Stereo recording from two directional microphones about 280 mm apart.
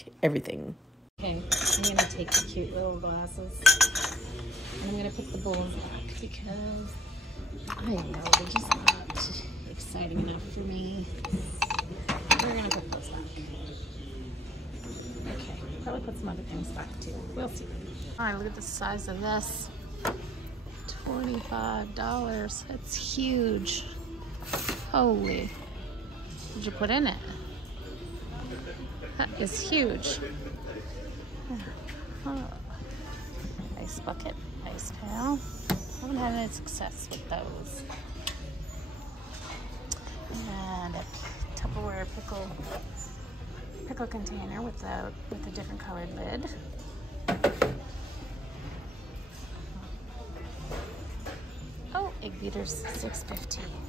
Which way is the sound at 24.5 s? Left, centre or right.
Centre.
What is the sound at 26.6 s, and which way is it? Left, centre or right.
A woman's voice, centre.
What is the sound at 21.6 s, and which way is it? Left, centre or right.
A woman's voice, centre.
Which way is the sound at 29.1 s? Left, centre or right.
Centre.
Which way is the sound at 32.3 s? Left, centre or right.
Centre.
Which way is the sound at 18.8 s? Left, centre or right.
Centre.